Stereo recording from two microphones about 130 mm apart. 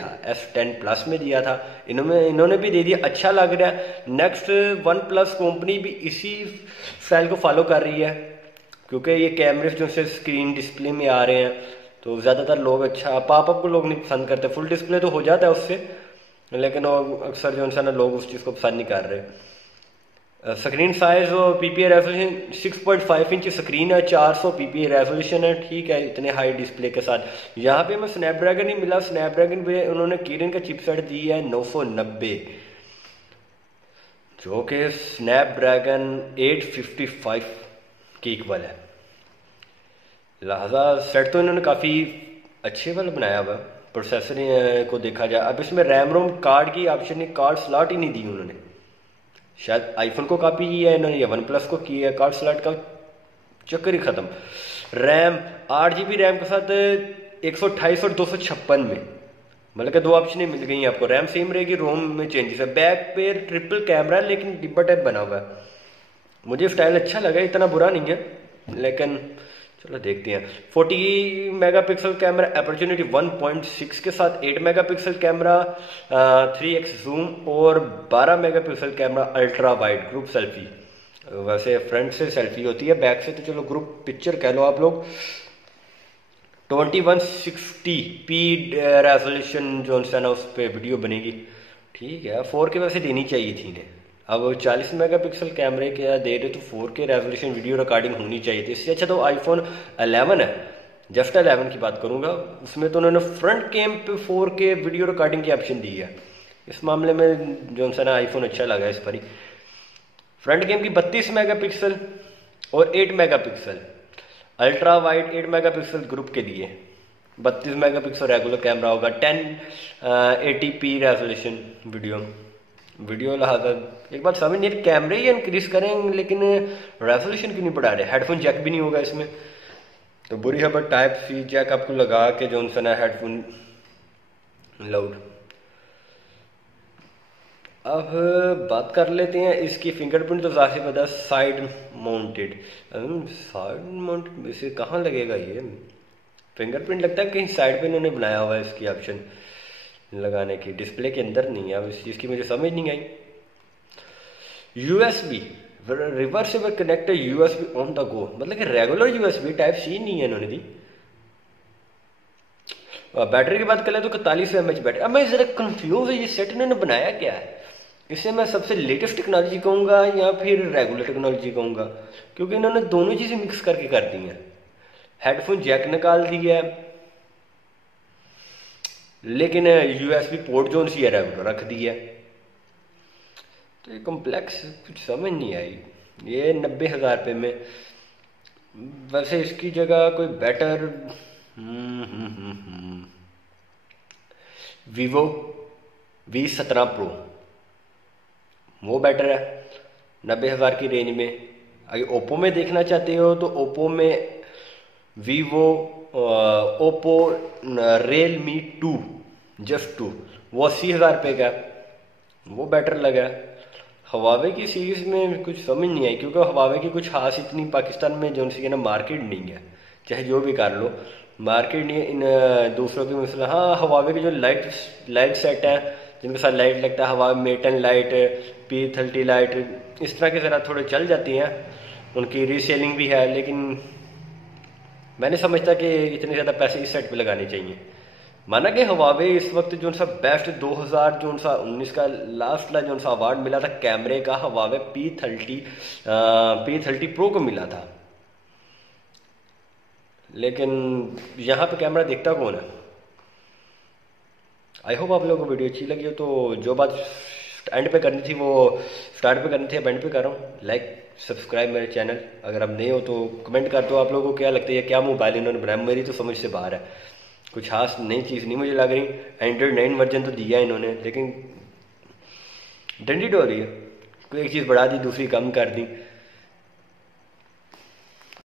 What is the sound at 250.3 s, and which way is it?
A man's voice, 5° right (ahead or behind).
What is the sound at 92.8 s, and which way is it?
A man's voice, 10° right (ahead or behind).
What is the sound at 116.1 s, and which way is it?
A man's voice, 10° right (ahead or behind).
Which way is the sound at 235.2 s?
10° right (ahead or behind).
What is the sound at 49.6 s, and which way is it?
A man's voice, 10° right (ahead or behind).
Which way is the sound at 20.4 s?
15° right (ahead or behind).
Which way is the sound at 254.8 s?
10° right (ahead or behind).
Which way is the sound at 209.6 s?
10° right (ahead or behind).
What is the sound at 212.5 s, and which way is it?
A man's voice, 10° right (ahead or behind).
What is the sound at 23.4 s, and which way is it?
Speech, 15° right (ahead or behind).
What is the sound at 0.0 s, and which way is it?
A man's voice, 10° right (ahead or behind).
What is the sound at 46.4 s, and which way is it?
A man's voice, 10° right (ahead or behind).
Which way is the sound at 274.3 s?
10° right (ahead or behind).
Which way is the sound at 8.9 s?
10° right (ahead or behind).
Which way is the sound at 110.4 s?
10° right (ahead or behind).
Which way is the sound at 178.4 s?
15° right (ahead or behind).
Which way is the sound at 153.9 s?
10° right (ahead or behind).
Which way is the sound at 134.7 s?
15° right (ahead or behind).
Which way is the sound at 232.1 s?
10° right (ahead or behind).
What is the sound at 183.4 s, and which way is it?
Speech, 5° right (ahead or behind).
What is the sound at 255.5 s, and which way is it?
A man's voice, 10° right (ahead or behind).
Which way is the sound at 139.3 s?
15° right (ahead or behind).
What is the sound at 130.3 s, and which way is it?
A man's voice, 10° right (ahead or behind).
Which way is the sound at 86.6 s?
10° right (ahead or behind).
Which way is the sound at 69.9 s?
10° right (ahead or behind).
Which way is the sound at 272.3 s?
10° right (ahead or behind).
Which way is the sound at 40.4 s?
10° right (ahead or behind).